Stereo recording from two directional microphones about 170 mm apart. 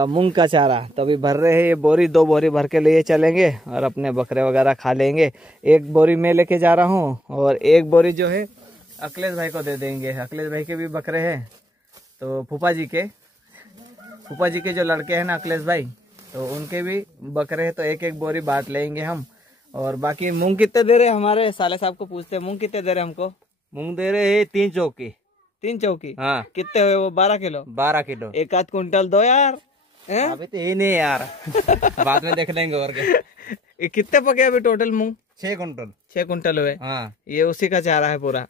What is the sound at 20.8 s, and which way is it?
Speech, 40° left (ahead or behind).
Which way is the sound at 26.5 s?
40° left (ahead or behind).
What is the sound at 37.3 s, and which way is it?
Speech, 55° left (ahead or behind).